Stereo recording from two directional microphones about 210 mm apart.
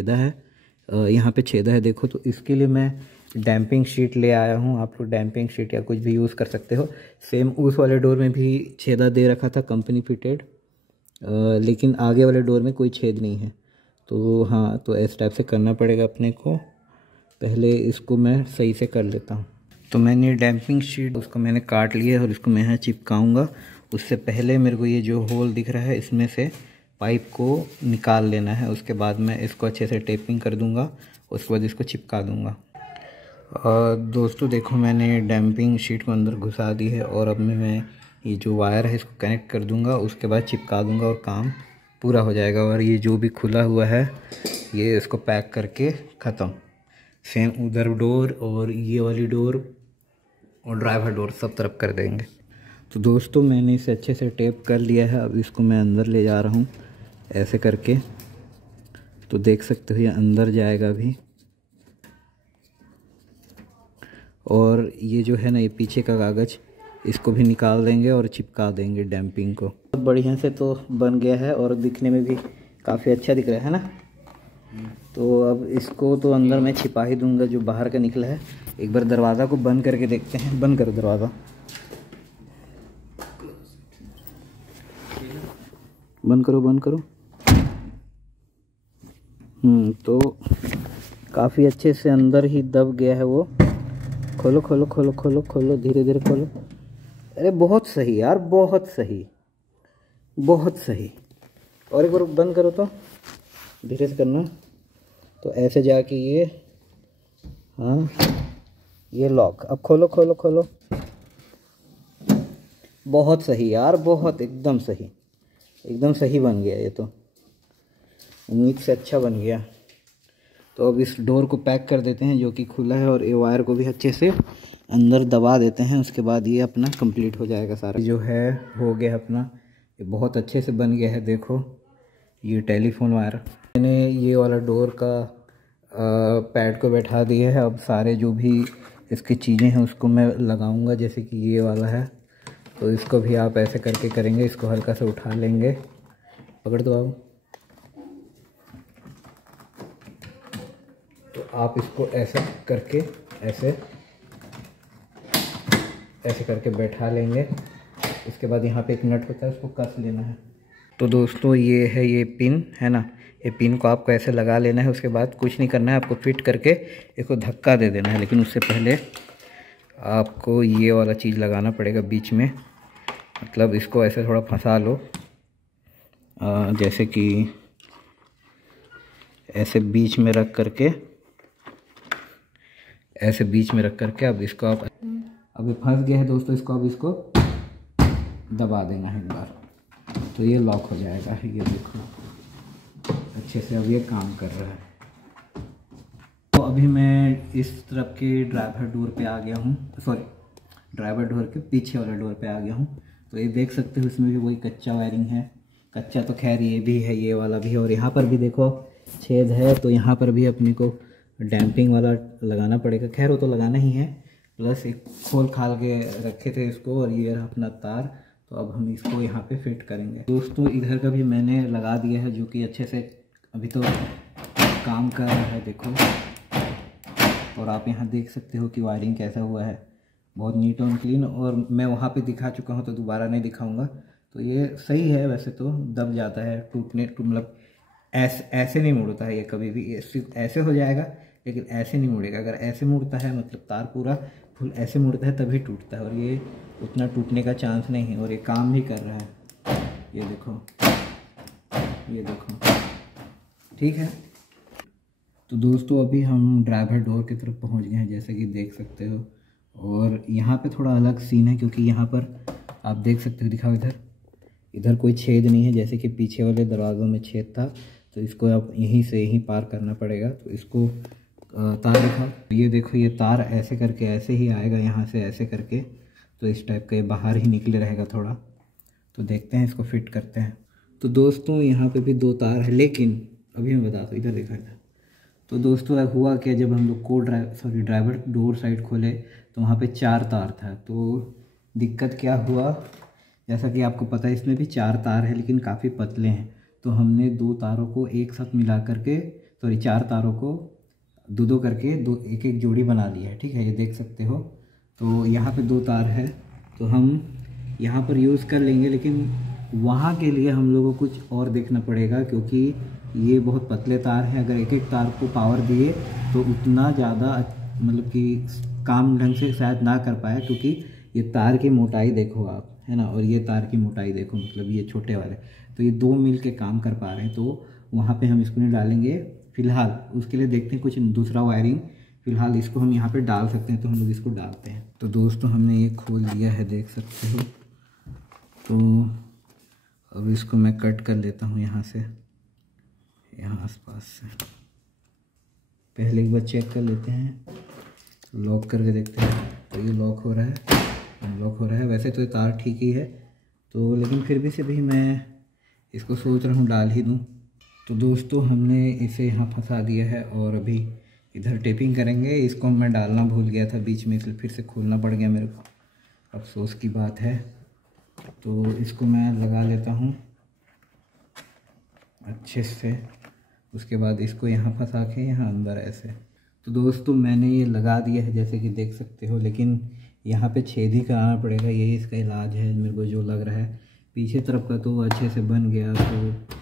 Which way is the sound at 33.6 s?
Centre (ahead or behind).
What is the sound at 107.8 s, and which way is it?
Speech, 35° right (ahead or behind).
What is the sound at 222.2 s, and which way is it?
Speech, 10° left (ahead or behind).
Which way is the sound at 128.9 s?
10° right (ahead or behind).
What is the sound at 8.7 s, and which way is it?
Speech, 40° right (ahead or behind).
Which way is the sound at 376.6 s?
5° right (ahead or behind).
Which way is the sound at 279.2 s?
50° left (ahead or behind).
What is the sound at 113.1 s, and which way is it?
Speech, 30° right (ahead or behind).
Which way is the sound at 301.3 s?
5° right (ahead or behind).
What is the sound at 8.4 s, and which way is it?
Speech, 30° right (ahead or behind).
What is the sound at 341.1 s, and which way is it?
A man's voice, 55° right (ahead or behind).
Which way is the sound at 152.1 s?
45° left (ahead or behind).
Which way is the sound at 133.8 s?
20° left (ahead or behind).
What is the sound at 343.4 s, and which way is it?
A man's voice, 55° right (ahead or behind).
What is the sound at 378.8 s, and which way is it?
Mantra, 30° right (ahead or behind).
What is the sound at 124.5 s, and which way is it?
Speech, 25° right (ahead or behind).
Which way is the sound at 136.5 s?
15° left (ahead or behind).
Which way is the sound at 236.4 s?
30° left (ahead or behind).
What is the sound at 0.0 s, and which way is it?
Speech, 35° right (ahead or behind).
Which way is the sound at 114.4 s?
30° right (ahead or behind).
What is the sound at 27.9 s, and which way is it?
Speech, centre (ahead or behind).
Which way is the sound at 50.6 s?
5° left (ahead or behind).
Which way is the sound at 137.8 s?
10° left (ahead or behind).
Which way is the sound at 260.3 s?
40° left (ahead or behind).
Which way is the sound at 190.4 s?
45° left (ahead or behind).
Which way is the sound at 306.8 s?
45° right (ahead or behind).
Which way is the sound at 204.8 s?
25° left (ahead or behind).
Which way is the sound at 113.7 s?
30° right (ahead or behind).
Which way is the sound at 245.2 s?
30° left (ahead or behind).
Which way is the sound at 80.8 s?
15° left (ahead or behind).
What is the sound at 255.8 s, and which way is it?
Speech, 40° left (ahead or behind).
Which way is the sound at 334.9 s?
55° right (ahead or behind).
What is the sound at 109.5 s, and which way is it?
Speech, 20° right (ahead or behind).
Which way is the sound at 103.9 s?
35° right (ahead or behind).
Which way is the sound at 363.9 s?
50° right (ahead or behind).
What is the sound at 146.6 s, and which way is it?
Speech, 50° left (ahead or behind).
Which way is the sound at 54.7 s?
40° right (ahead or behind).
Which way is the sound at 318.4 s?
15° right (ahead or behind).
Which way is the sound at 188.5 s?
35° left (ahead or behind).